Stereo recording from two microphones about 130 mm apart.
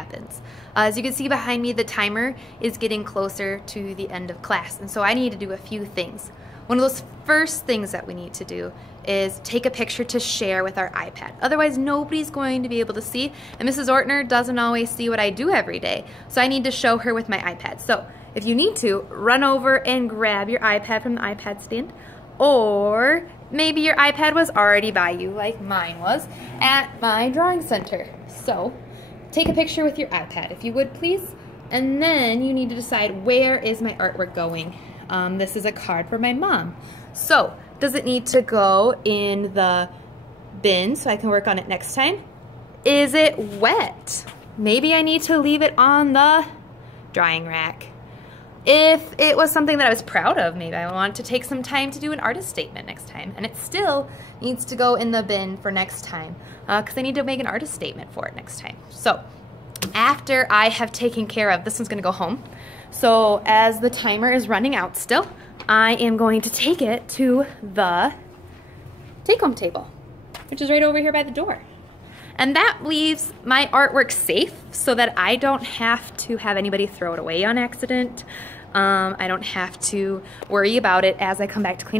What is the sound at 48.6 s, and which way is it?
A woman's voice, 45° left (ahead or behind).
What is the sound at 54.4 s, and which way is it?
A woman's voice, 25° right (ahead or behind).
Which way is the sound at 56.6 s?
10° right (ahead or behind).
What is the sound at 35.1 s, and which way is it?
A woman's voice, 50° left (ahead or behind).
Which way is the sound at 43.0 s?
Centre (ahead or behind).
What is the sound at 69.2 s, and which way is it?
A woman's voice, 30° right (ahead or behind).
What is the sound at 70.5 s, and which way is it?
A woman's voice, 50° right (ahead or behind).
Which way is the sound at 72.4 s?
Centre (ahead or behind).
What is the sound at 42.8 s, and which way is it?
Speech, 10° right (ahead or behind).